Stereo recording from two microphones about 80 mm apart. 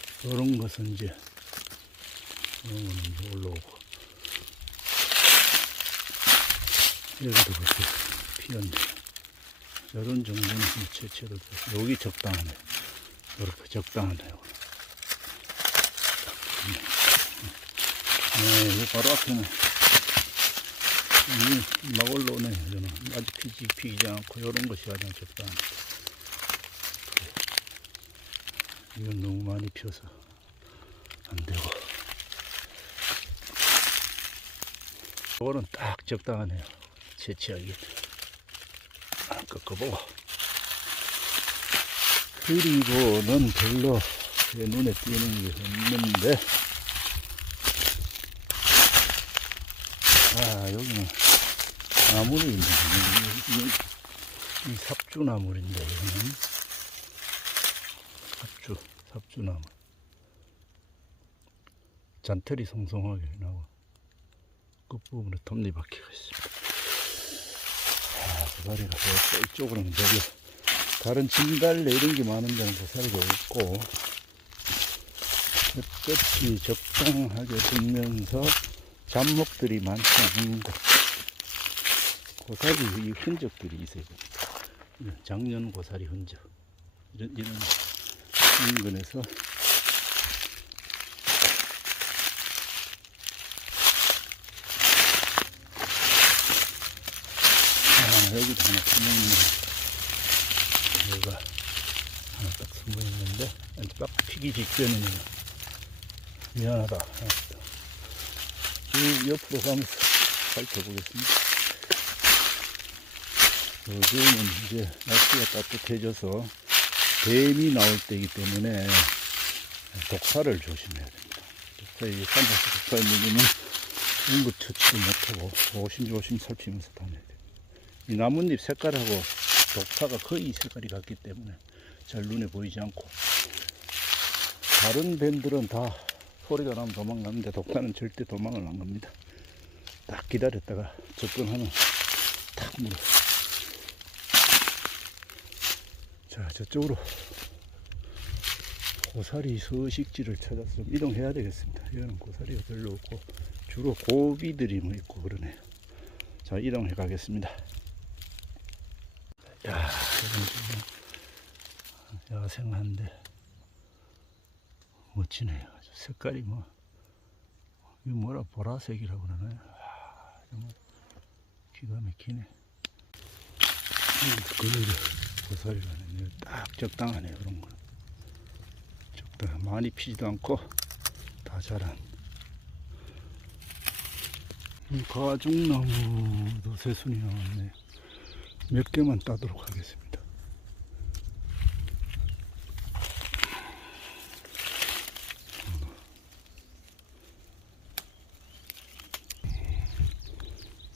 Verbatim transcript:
이런 것은 이제 이런 거는 이제 올라오고, 여기도 그렇게 피었네요. 이런 정도는 채취를 해서 여기 적당하네요. 이렇게 적당하네요. 네, 바로 앞에는 막 올라오네요. 저는 아직 피지, 피지 않고 이런 것이 가장 적당합니다. 이건 너무 많이 피어서 안 되고, 이거는 딱 적당하네요. 채취하기. 꺾어보고. 그리고는 별로 제 눈에 띄는 게 없는데, 아, 여기는 나물이 있네. 이, 이 삽주나물인데, 이거는. 삽주, 삽주나물. 잔털이 송송하게 나와. 끝부분에 톱니바퀴가 있습니다. 아, 고사리가 이쪽으로는 저기 다른 진달래 이런 게 많은 데는 고사리가 없고, 햇볕이 적당하게 들면서 잡목들이 많지 않은데 고사리 이 흔적들이 있어야 됩니다. 작년 고사리 흔적, 이런 이런 인근에서 아, 여기도 하나 숨어있네. 여기가 하나 딱 숨어있는데 딱 피기 직전이네요. 미안하다. 이 옆으로 가면서 살펴보겠습니다. 요즘은 이제 날씨가 따뜻해져서 뱀이 나올 때이기 때문에 독사를 조심해야 됩니다. 독사에 산에서 독사에 물리면 응급 처치도 못하고 조심조심 살피면서 다녀야 됩니다. 이 나뭇잎 색깔하고 독사가 거의 색깔이 같기 때문에 잘 눈에 보이지 않고, 다른 뱀들은 다 소리가 나면 도망가는데 독사는 절대 도망을 안 갑니다. 딱 기다렸다가 접근하면 탁 물어. 자, 저쪽으로 고사리 서식지를 찾아서 좀 이동해야 되겠습니다. 여기는 고사리가 별로 없고 주로 고비들이 뭐 있고 그러네요. 자, 이동해 가겠습니다. 야, 여기는 야생한데 멋지네요. 색깔이 뭐, 이거 뭐라 보라색이라고 그러나요? 아, 정말 기가 막히네. 그늘을 고사리가 하네. 딱 적당하네요. 그런 거. 적당, 많이 피지도 않고 다 자란. 가죽나무도 새순이 나왔네. 몇 개만 따도록 하겠습니다.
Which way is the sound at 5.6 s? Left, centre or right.
Centre.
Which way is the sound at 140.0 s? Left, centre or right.
Centre.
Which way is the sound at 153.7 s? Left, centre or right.
Centre.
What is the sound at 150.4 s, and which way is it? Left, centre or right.
Speech, right.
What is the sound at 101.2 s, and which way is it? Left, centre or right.
Crumpling, centre.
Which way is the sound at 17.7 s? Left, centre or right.
Centre.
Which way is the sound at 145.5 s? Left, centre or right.
Right.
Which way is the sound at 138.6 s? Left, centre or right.
Right.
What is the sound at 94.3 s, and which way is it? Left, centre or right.
Crumpling, centre.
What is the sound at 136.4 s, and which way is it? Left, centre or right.
Speech, left.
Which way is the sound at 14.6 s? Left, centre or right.
Right.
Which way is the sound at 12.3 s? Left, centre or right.
Right.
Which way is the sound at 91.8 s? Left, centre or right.
Centre.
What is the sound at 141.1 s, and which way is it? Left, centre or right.
Speech, centre.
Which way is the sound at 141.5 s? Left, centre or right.
Centre.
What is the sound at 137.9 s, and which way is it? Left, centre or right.
Speech, centre.